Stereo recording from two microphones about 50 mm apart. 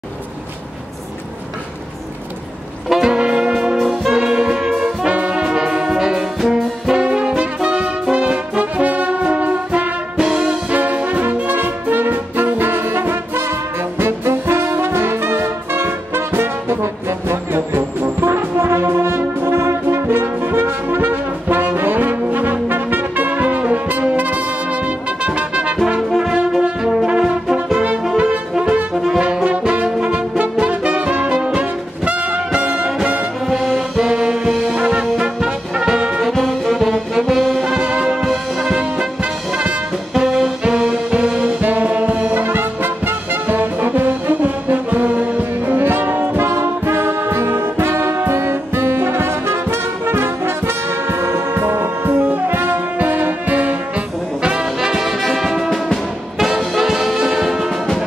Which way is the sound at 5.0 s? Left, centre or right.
Right.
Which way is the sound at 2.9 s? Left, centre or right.
Centre.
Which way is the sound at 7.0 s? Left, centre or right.
Right.